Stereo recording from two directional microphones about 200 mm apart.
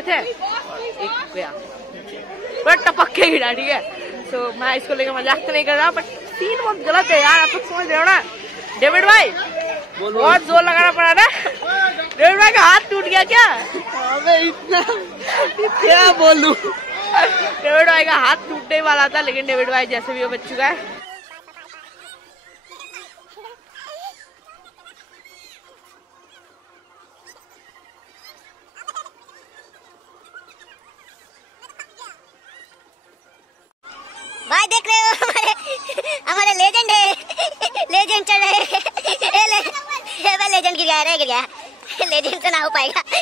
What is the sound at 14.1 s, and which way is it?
Speech, 25° right (ahead or behind).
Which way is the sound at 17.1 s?
Centre (ahead or behind).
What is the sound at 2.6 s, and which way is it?
A woman's voice, centre (ahead or behind).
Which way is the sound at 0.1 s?
Centre (ahead or behind).